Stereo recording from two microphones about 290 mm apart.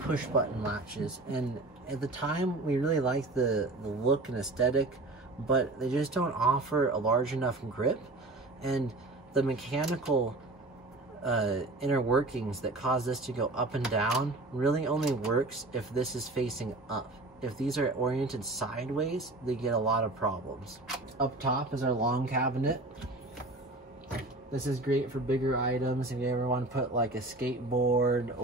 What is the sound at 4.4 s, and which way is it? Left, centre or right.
Speech, centre.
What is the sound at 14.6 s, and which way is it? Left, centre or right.
Speech, centre.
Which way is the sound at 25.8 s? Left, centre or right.
Right.